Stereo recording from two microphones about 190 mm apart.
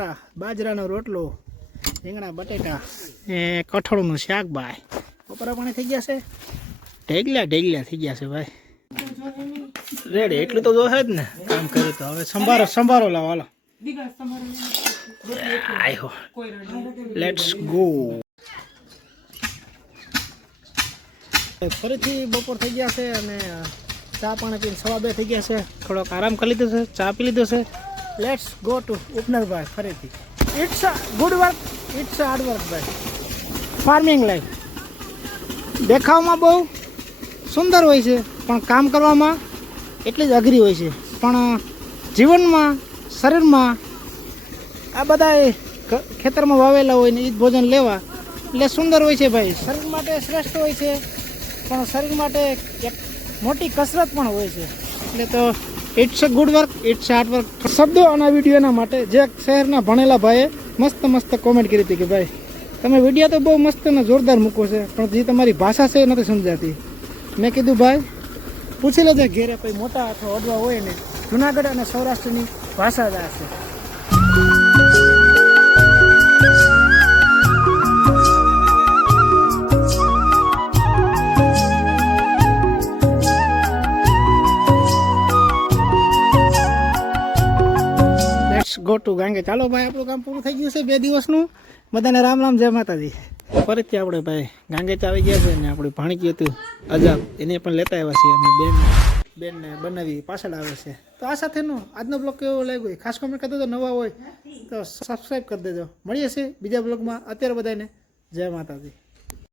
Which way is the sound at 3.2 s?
Centre (ahead or behind).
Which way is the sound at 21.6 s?
35° right (ahead or behind).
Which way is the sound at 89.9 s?
20° right (ahead or behind).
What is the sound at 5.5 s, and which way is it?
Speech, 10° right (ahead or behind).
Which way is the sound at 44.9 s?
10° right (ahead or behind).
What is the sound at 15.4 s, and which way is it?
Speech, centre (ahead or behind).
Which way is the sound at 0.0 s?
15° right (ahead or behind).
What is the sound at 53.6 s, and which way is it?
Speech, centre (ahead or behind).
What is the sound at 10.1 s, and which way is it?
Speech, 5° left (ahead or behind).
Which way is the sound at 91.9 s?
10° left (ahead or behind).